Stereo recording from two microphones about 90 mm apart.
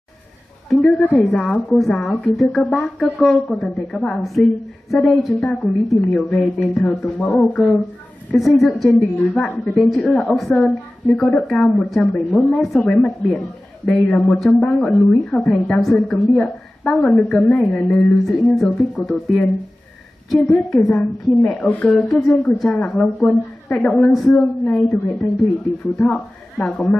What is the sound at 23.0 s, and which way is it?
A woman's voice, 15° left (ahead or behind).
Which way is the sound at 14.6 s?
15° left (ahead or behind).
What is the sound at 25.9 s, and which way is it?
Speech, 10° left (ahead or behind).